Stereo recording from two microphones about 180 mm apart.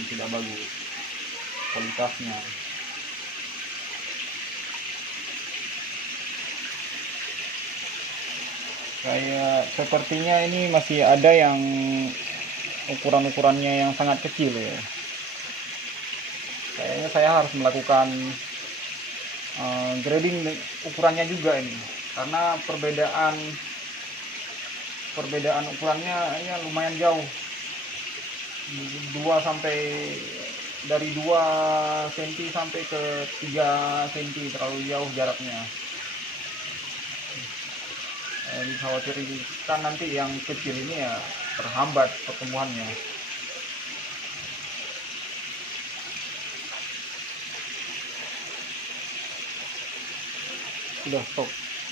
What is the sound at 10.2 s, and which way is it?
Speech, 40° right (ahead or behind).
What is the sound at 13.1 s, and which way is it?
Speech, 30° right (ahead or behind).